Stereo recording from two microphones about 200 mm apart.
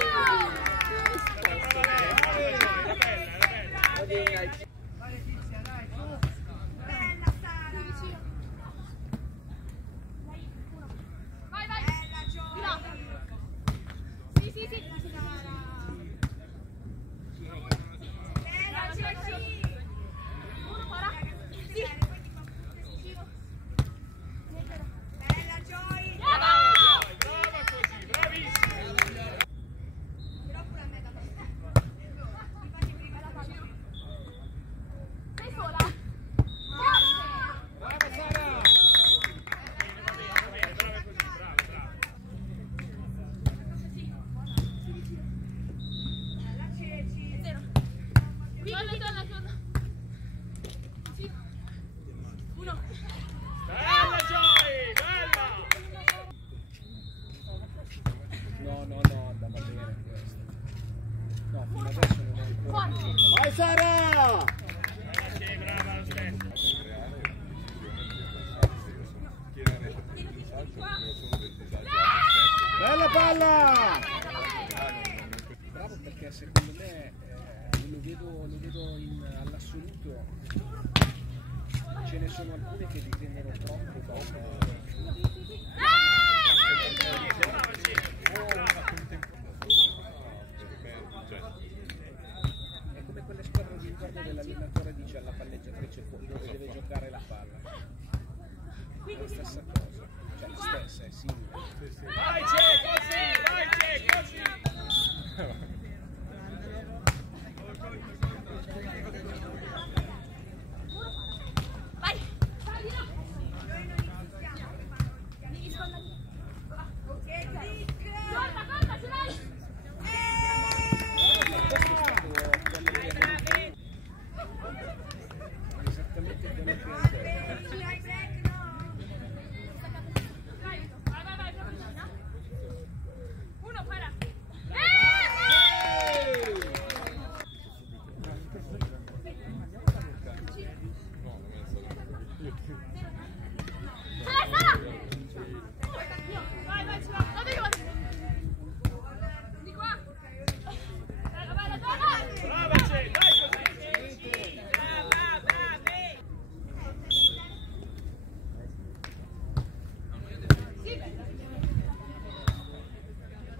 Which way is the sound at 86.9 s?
60° right (ahead or behind).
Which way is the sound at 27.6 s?
60° right (ahead or behind).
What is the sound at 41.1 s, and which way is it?
Chop, 60° right (ahead or behind).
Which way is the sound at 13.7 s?
Centre (ahead or behind).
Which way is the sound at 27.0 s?
60° right (ahead or behind).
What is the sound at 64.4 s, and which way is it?
Run, 60° right (ahead or behind).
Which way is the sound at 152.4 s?
60° right (ahead or behind).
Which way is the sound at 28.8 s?
55° right (ahead or behind).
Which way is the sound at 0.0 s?
55° right (ahead or behind).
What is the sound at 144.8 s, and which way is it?
Children playing, 60° right (ahead or behind).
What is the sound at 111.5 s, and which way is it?
Basketball bounce, 5° right (ahead or behind).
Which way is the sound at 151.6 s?
15° right (ahead or behind).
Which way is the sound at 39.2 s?
55° right (ahead or behind).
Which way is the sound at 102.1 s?
60° right (ahead or behind).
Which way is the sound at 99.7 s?
Centre (ahead or behind).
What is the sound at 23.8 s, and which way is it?
Basketball bounce, centre (ahead or behind).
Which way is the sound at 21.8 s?
5° left (ahead or behind).